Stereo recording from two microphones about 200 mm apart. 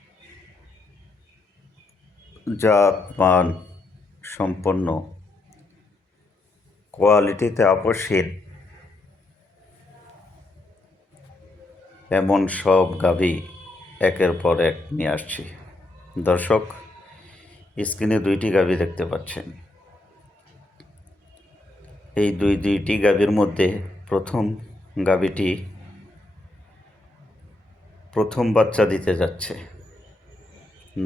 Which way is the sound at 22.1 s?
5° left (ahead or behind).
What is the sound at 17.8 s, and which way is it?
A man's voice, 5° left (ahead or behind).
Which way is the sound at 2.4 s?
15° left (ahead or behind).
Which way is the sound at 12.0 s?
5° left (ahead or behind).